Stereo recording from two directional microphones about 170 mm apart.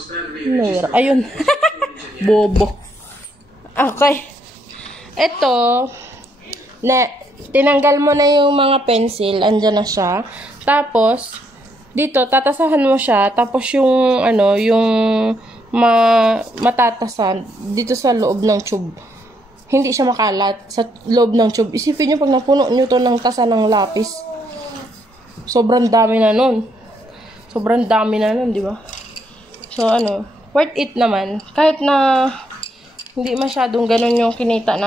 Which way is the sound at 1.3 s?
Centre (ahead or behind).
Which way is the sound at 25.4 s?
20° right (ahead or behind).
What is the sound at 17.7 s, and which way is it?
A woman's voice, 20° right (ahead or behind).